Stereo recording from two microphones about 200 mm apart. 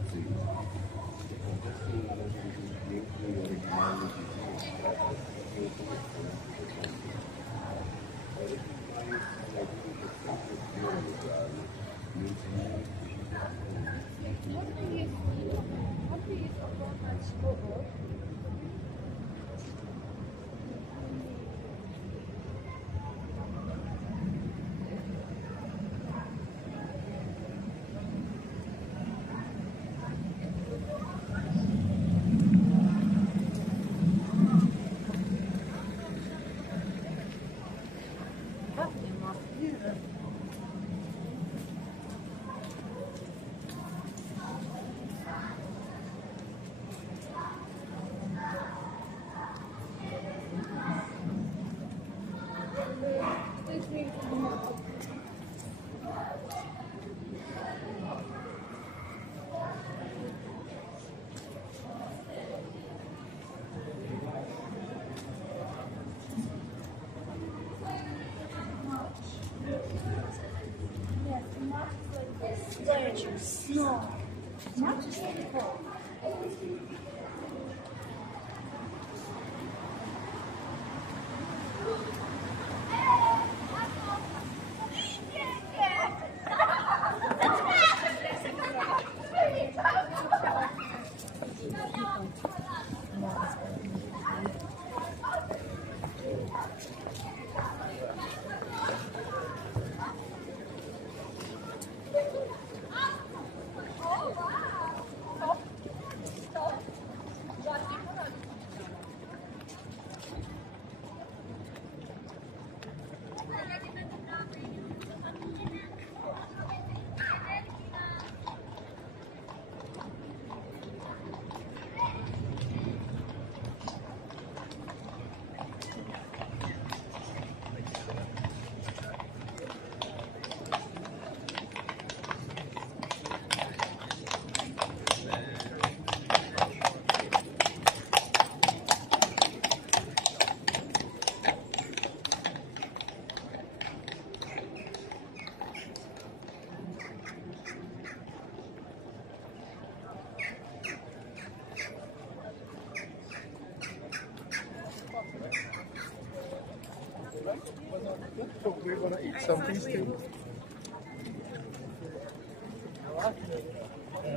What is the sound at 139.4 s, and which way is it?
Typing, 35° left (ahead or behind).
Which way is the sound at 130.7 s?
5° left (ahead or behind).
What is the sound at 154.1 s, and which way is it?
Squawk, 60° right (ahead or behind).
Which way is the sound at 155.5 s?
60° right (ahead or behind).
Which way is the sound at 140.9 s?
55° left (ahead or behind).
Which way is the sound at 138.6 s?
25° left (ahead or behind).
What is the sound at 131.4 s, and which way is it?
Typing, centre (ahead or behind).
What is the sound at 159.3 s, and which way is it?
Speech, 55° left (ahead or behind).